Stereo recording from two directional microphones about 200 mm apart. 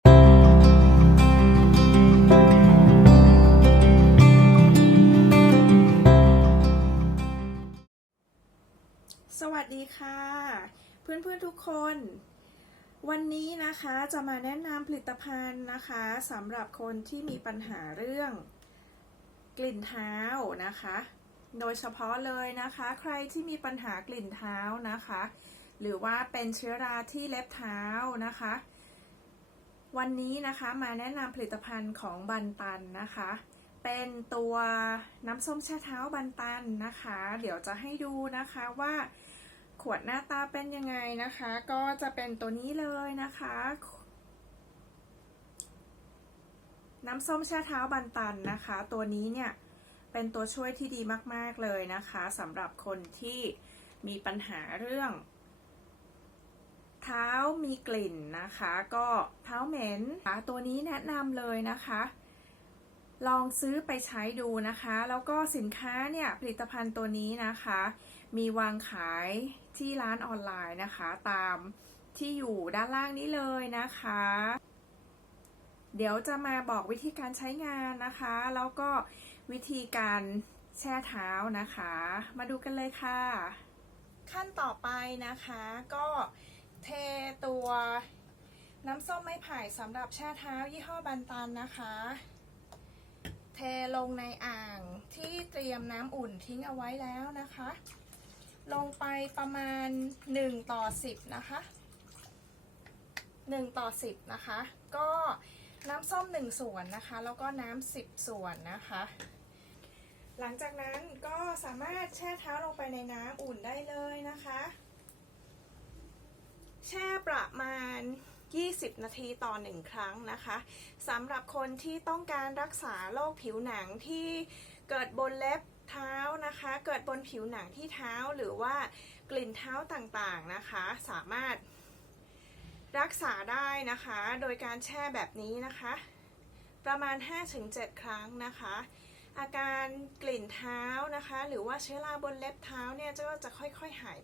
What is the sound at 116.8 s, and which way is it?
A woman's voice, 5° left (ahead or behind).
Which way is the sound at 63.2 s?
10° left (ahead or behind).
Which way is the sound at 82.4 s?
10° left (ahead or behind).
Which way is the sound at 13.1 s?
20° left (ahead or behind).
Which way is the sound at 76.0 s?
10° left (ahead or behind).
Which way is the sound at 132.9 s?
5° left (ahead or behind).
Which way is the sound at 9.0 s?
20° left (ahead or behind).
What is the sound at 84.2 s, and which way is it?
Speech, 5° right (ahead or behind).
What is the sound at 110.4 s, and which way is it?
A woman's voice, 10° left (ahead or behind).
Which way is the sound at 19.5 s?
15° left (ahead or behind).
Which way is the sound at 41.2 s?
10° left (ahead or behind).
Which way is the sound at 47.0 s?
10° left (ahead or behind).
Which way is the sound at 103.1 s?
5° right (ahead or behind).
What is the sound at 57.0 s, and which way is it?
A woman's voice, 10° left (ahead or behind).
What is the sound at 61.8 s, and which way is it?
A woman's voice, 10° left (ahead or behind).